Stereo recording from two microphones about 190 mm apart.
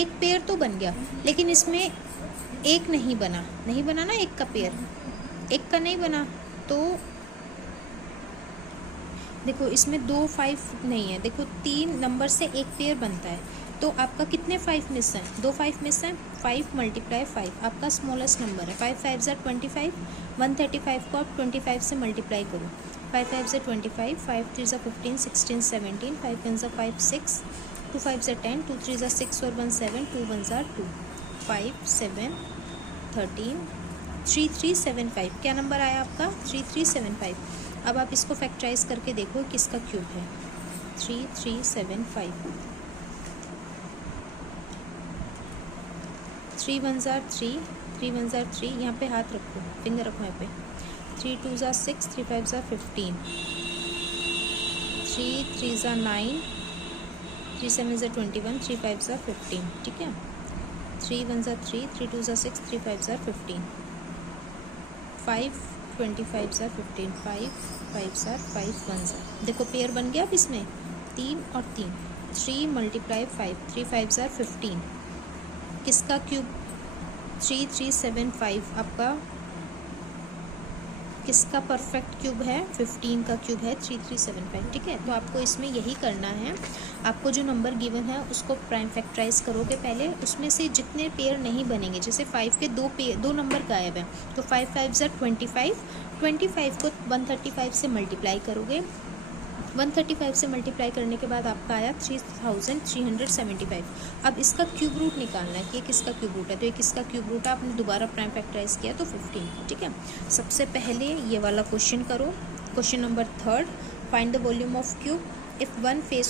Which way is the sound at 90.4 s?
35° right (ahead or behind).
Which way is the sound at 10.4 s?
35° right (ahead or behind).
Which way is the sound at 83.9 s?
20° right (ahead or behind).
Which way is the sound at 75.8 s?
30° right (ahead or behind).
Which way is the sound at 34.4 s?
35° right (ahead or behind).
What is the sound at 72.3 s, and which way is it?
Speech, 30° right (ahead or behind).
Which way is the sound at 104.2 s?
35° right (ahead or behind).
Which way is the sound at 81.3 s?
35° right (ahead or behind).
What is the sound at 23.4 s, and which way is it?
Speech, 30° right (ahead or behind).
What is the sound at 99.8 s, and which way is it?
A woman's voice, 30° right (ahead or behind).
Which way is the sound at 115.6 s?
40° right (ahead or behind).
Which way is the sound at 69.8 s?
30° right (ahead or behind).